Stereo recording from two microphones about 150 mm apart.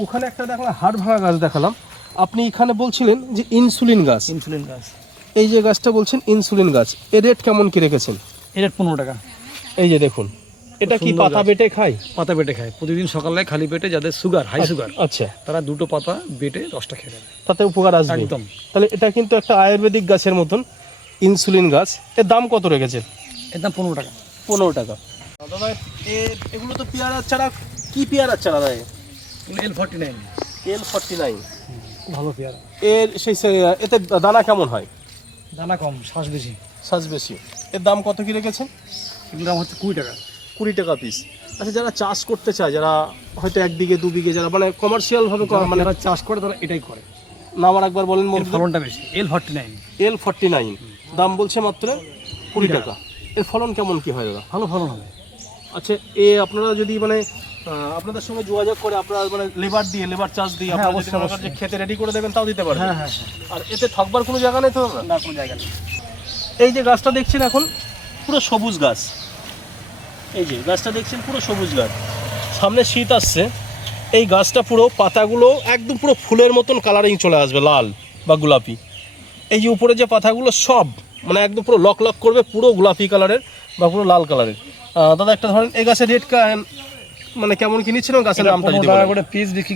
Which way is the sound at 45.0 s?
30° left (ahead or behind).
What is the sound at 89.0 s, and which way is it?
Speech, 70° left (ahead or behind).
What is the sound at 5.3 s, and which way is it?
Speech, 40° right (ahead or behind).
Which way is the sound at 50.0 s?
20° left (ahead or behind).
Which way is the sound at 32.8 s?
30° left (ahead or behind).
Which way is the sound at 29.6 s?
85° right.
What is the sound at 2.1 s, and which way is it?
Speech, 40° right (ahead or behind).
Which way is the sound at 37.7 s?
40° left (ahead or behind).